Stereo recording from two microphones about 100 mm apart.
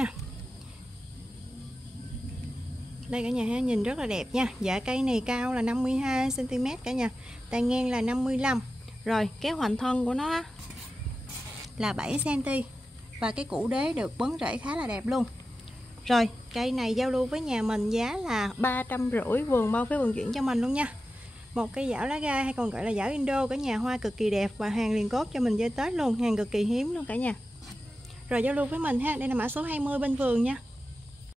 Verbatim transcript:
Đây cả nhà ha, nhìn rất là đẹp nha. Dạ cây này cao là năm mươi hai xăng ti mét cả nhà, tay ngang là năm mươi lăm. Rồi cái hoành thân của nó là bảy xăng ti mét và cái củ đế được bấn rễ khá là đẹp luôn. Rồi cây này giao lưu với nhà mình giá là ba trăm rưỡi, vườn bao phí vận chuyển cho mình luôn nha. Một cây giảo lá gai hay còn gọi là giảo Indo cả nhà, hoa cực kỳ đẹp và hàng liền cốt cho mình chơi Tết luôn, hàng cực kỳ hiếm luôn cả nhà. Rồi giao lưu với mình ha, đây là mã số hai mươi bên vườn nha.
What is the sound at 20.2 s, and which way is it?
Speech, centre (ahead or behind).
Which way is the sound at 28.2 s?
15° right (ahead or behind).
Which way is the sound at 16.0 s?
Centre (ahead or behind).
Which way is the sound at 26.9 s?
15° left (ahead or behind).